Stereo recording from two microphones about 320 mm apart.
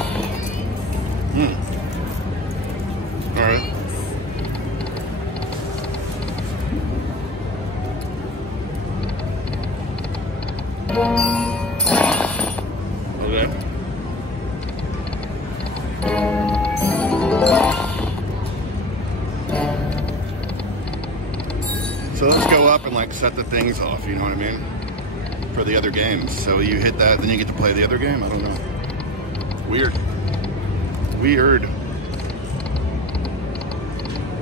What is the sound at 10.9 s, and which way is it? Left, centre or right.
Music, centre.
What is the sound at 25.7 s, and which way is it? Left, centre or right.
Speech, right.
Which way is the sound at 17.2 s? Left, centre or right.
Centre.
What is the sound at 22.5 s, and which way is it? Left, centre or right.
Speech, right.